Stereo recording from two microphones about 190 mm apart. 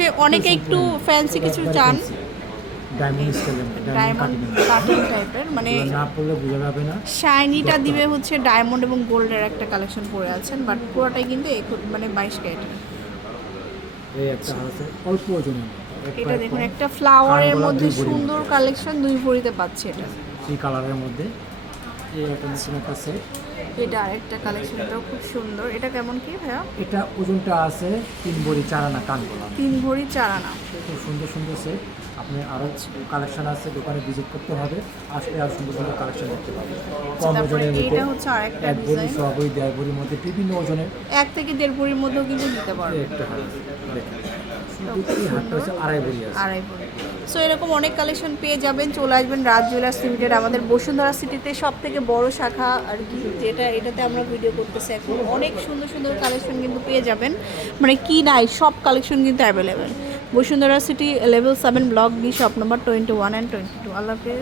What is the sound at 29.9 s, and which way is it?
A woman's voice, 15° right (ahead or behind).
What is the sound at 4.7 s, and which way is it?
A woman's voice, 25° right (ahead or behind).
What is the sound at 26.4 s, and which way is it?
A woman's voice, 15° right (ahead or behind).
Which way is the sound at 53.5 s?
35° left (ahead or behind).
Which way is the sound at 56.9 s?
35° right (ahead or behind).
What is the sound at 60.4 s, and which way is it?
A woman's voice, 35° right (ahead or behind).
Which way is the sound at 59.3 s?
45° right (ahead or behind).